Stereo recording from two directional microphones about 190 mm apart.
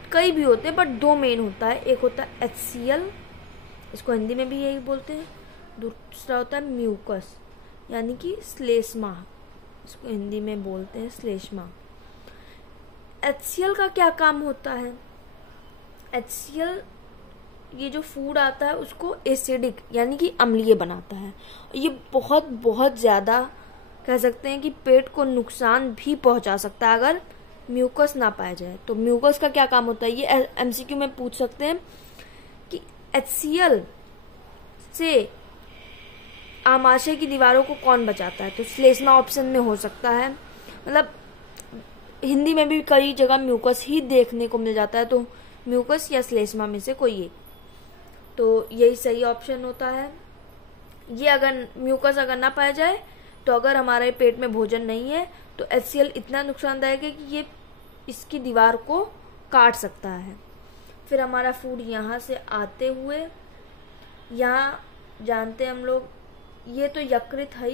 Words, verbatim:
कई भी होते हैं बट दो मेन होता है, एक होता है एच सी एल, इसको हिंदी में भी यही बोलते हैं, दूसरा होता है म्यूकस यानी कि श्लेष्मा, इसको हिंदी में बोलते हैं श्लेष्मा। एच सी एल का क्या काम होता है? एच सी एल ये जो फूड आता है उसको एसिडिक यानी कि अम्लीय बनाता है। ये बहुत बहुत ज़्यादा कह सकते हैं कि पेट को नुकसान भी पहुंचा सकता है अगर म्यूकस ना पाया जाए। तो म्यूकस का क्या काम होता है ये एमसीक्यू में पूछ सकते हैं कि एच सी एल से आमाशय की दीवारों को कौन बचाता है? तो श्लेष्मा ऑप्शन में हो सकता है। मतलब हिंदी में भी कई जगह म्यूकस ही देखने को मिल जाता है, तो म्यूकस या श्लेष्मा में से कोई एक, तो यही सही ऑप्शन होता है। ये अगर म्यूकस अगर ना पाया जाए तो अगर हमारे पेट में भोजन नहीं है तो एच सी एल इतना नुकसानदायक है कि ये इसकी दीवार को काट सकता है। फिर हमारा फूड यहाँ से आते हुए यहाँ जानते हैं हम लोग, ये तो यकृत है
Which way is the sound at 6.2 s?
60° left (ahead or behind).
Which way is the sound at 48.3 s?
55° left (ahead or behind).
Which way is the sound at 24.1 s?
55° left (ahead or behind).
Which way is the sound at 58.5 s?
60° left (ahead or behind).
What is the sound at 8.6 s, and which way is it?
A woman's voice, 55° left (ahead or behind).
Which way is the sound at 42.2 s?
45° left (ahead or behind).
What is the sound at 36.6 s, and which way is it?
A woman's voice, 50° left (ahead or behind).